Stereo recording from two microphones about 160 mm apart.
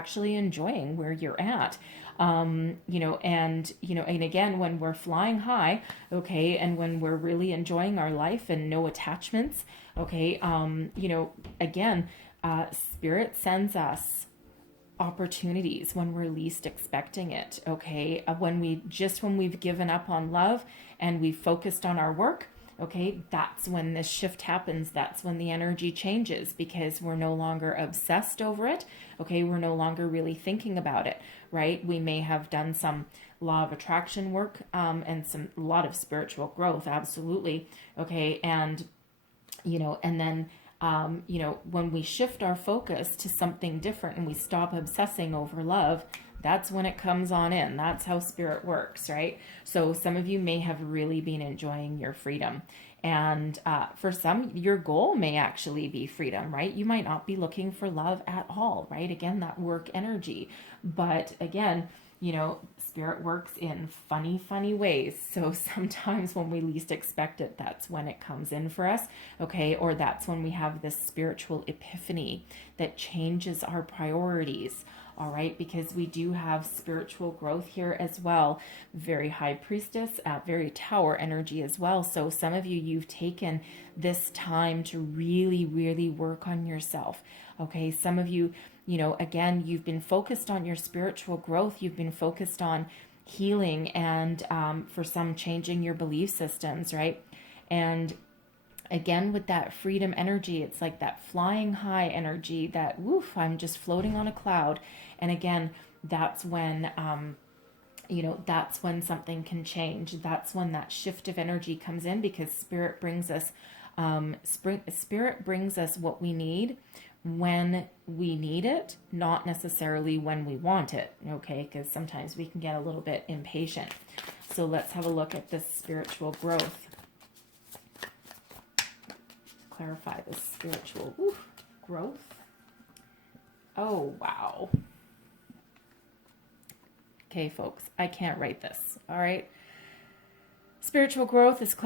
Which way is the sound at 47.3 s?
55° left (ahead or behind).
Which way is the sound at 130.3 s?
30° left (ahead or behind).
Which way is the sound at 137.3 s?
55° left (ahead or behind).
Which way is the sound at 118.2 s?
55° left (ahead or behind).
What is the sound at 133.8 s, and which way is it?
Speech, 50° left (ahead or behind).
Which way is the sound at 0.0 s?
50° left (ahead or behind).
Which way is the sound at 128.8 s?
30° left (ahead or behind).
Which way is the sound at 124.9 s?
50° left (ahead or behind).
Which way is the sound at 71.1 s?
50° left (ahead or behind).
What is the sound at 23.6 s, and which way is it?
Speech, 55° left (ahead or behind).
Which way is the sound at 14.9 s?
55° left (ahead or behind).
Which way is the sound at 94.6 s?
50° left (ahead or behind).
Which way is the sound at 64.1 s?
45° left (ahead or behind).